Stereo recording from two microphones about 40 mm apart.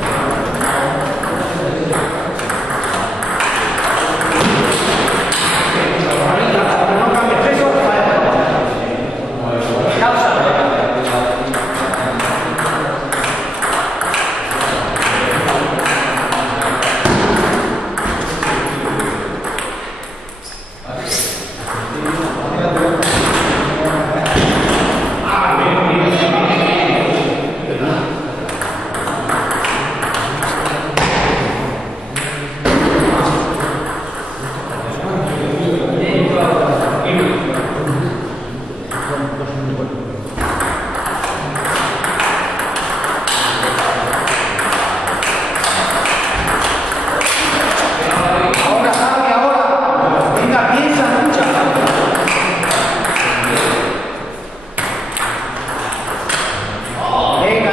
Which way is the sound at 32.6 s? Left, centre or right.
Right.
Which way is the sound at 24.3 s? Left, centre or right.
Centre.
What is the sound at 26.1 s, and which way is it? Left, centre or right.
Music, centre.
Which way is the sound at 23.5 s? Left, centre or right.
Centre.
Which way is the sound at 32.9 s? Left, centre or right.
Centre.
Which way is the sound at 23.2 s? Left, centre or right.
Centre.